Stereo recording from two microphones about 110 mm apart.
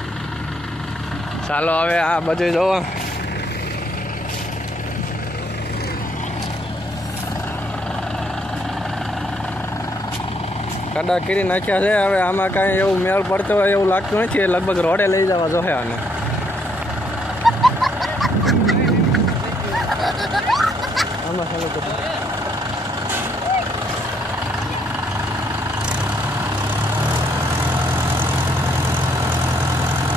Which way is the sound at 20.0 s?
Centre (ahead or behind).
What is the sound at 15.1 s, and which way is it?
Speech, 30° left (ahead or behind).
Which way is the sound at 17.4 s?
Centre (ahead or behind).